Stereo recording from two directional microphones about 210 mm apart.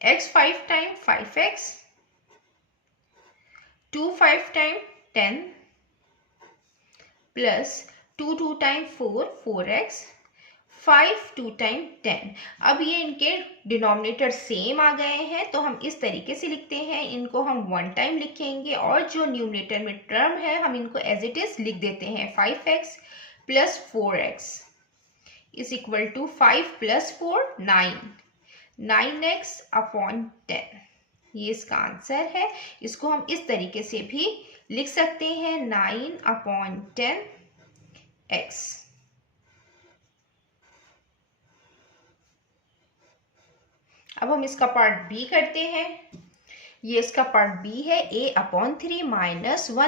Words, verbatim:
x five times five x, two five times ten, plus two two times four, four x, five two times ten. अब ये इनके denominator same आ गए हैं तो हम इस तरीके से लिखते हैं, इनको हम वन टाइम लिखेंगे और जो न्यूमरेटर में टर्म है हम इनको एज इट इज लिख देते हैं, five x plus four x is equal to five plus four nine, nine x upon ten. ये इसका आंसर है. इसको हम इस तरीके से भी लिख सकते हैं, नाइन अपॉन टेन एक्स. अब हम इसका पार्ट बी करते हैं. ये इसका पार्ट बी है, ए अपॉन थ्री माइनस वन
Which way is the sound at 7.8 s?
45° left (ahead or behind).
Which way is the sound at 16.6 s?
40° left (ahead or behind).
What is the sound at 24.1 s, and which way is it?
A woman's voice, 40° left (ahead or behind).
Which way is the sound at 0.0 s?
40° left (ahead or behind).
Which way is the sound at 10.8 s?
40° left (ahead or behind).